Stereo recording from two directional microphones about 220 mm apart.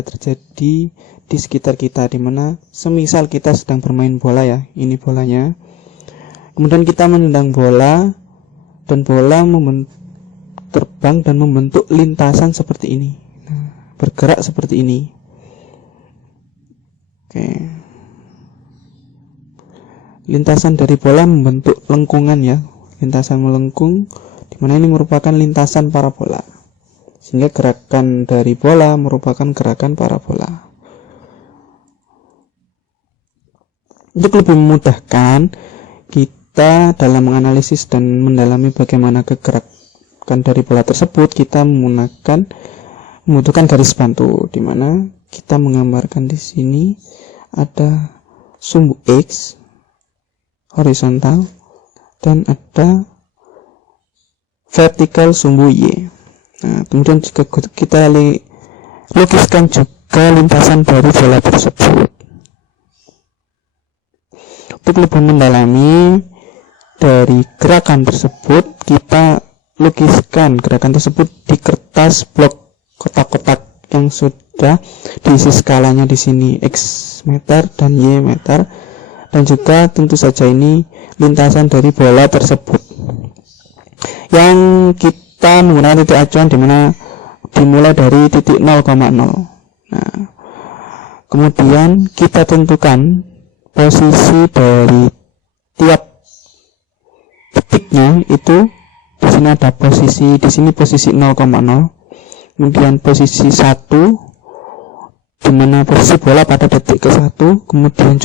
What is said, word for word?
terjadi di sekitar kita, dimana semisal kita sedang bermain bola ya, ini bolanya, kemudian kita menendang bola dan bola terbang dan membentuk lintasan seperti ini, nah, bergerak seperti ini. Oke, lintasan dari bola membentuk lengkungan ya, lintasan melengkung, dimana ini merupakan lintasan parabola, sehingga gerakan dari bola merupakan gerakan parabola. Untuk lebih memudahkan kita dalam menganalisis dan mendalami bagaimana kegerakan dari bola tersebut, kita menggunakan membutuhkan garis bantu, dimana kita menggambarkan di sini ada sumbu X horizontal dan ada vertikal sumbu Y. Nah, kemudian jika kita lukiskan juga lintasan dari bola tersebut. Untuk lebih mendalami dari gerakan tersebut, kita lukiskan gerakan tersebut di kertas blok kotak-kotak yang sudah diisi skalanya di sini X meter dan Y meter, dan juga tentu saja ini lintasan dari bola tersebut yang kita menggunakan titik acuan dimana dimulai dari titik nol koma nol. Nah, kemudian kita tentukan posisi dari tiap titiknya, itu di sini ada posisi, di sini posisi nol koma nol, kemudian posisi satu dimana posisi bola pada detik ke satu, kemudian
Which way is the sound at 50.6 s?
30° left (ahead or behind).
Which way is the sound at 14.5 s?
35° left (ahead or behind).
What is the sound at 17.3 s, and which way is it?
Speech, 40° left (ahead or behind).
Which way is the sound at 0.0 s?
35° left (ahead or behind).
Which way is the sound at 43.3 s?
30° left (ahead or behind).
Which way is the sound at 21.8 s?
35° left (ahead or behind).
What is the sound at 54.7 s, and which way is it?
Speech, 30° left (ahead or behind).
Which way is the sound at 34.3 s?
30° left (ahead or behind).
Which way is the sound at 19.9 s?
35° left (ahead or behind).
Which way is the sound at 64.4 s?
35° left (ahead or behind).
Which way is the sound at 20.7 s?
35° left (ahead or behind).